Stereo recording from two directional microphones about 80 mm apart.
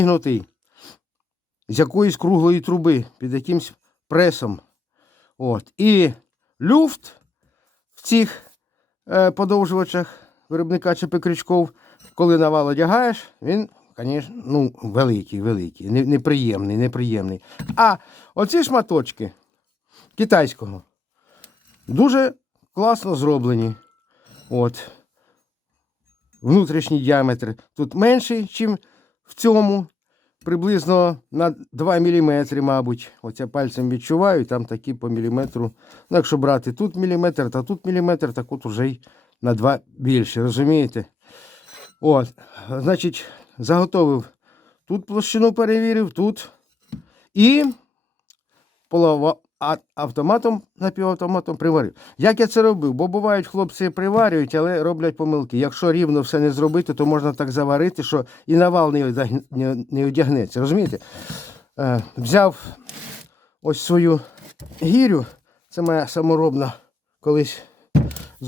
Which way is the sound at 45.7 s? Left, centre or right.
Left.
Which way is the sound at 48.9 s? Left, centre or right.
Left.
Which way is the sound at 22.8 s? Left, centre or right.
Left.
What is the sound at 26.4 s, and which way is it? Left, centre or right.
Speech, left.